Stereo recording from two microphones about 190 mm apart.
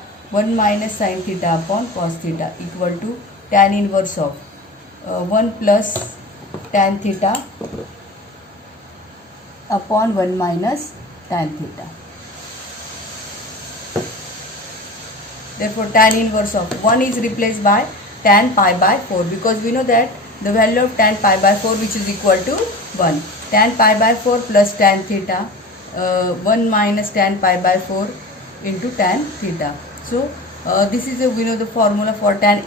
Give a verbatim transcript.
one minus sin theta upon cos theta equal to tan inverse of uh, one plus tan theta upon one minus tan theta. Therefore, tan inverse of one is replaced by tan pi by four, because we know that the value of tan pi by four, which is equal to one. Tan pi by four plus tan theta, uh, one minus tan pi by four into tan theta. So, uh, this is a, we know the formula for tan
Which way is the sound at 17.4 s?
45° left (ahead or behind).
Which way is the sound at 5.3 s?
45° left (ahead or behind).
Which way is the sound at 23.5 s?
50° left (ahead or behind).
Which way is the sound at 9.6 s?
15° left (ahead or behind).